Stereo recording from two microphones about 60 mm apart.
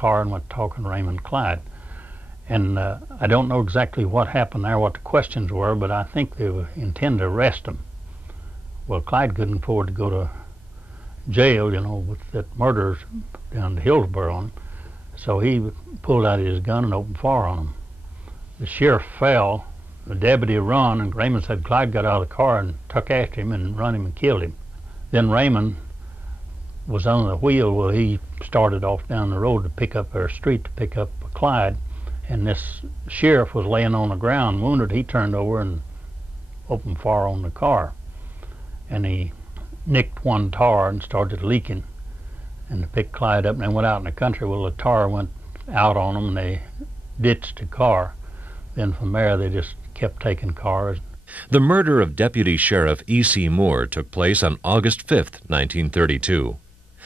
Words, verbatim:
car and went talking to Raymond Clyde. And uh, I don't know exactly what happened there, what the questions were, but I think they were intended to arrest him. Well, Clyde couldn't afford to go to jail, you know, with that murder down to Hillsborough on him. So he pulled out his gun and opened fire on him. The sheriff fell, the deputy run, and Raymond said Clyde got out of the car and took after him and run him and killed him. Then Raymond was on the wheel. Well, he started off down the road to pick up our street to pick up Clyde, and this sheriff was laying on the ground wounded. He turned over and opened fire on the car, and he nicked one tar and started leaking, and they picked Clyde up and they went out in the country. Well, the tar went out on them and they ditched the car. Then from there they just kept taking cars. The murder of Deputy Sheriff E C Moore took place on August fifth, nineteen thirty-two.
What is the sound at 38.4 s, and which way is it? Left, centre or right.
Speech, right.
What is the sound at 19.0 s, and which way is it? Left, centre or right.
Speech, right.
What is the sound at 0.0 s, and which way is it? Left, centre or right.
Speech, right.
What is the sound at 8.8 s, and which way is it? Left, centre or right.
Speech, right.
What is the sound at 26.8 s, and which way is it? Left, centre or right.
Speech, right.